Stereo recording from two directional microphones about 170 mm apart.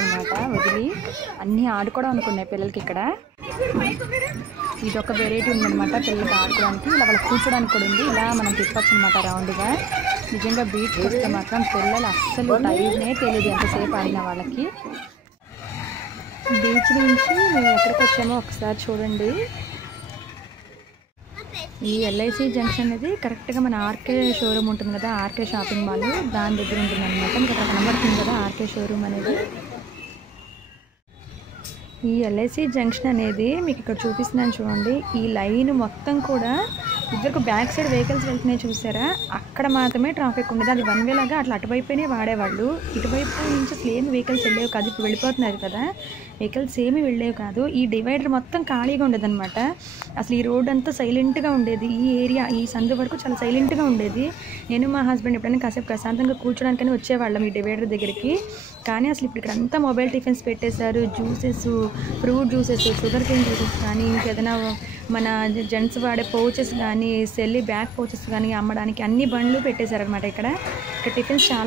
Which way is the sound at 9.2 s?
20° right (ahead or behind).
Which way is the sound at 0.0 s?
15° right (ahead or behind).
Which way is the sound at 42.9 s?
45° left (ahead or behind).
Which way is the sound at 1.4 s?
15° right (ahead or behind).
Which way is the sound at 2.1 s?
25° right (ahead or behind).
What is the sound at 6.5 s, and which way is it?
A child's voice, 30° left (ahead or behind).